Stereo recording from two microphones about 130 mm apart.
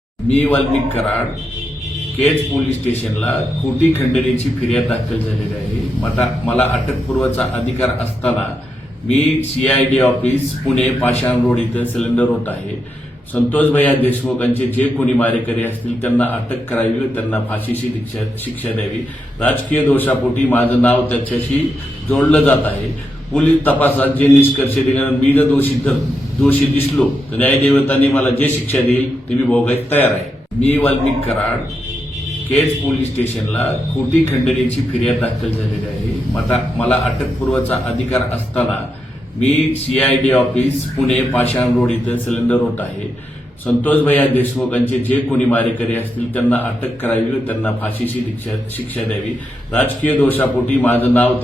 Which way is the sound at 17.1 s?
15° left (ahead or behind).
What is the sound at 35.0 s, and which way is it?
A man's voice, 5° left (ahead or behind).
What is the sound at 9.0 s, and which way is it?
Speech, 60° left (ahead or behind).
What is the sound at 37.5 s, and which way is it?
A man's voice, 10° left (ahead or behind).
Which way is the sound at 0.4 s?
10° left (ahead or behind).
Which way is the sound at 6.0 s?
10° left (ahead or behind).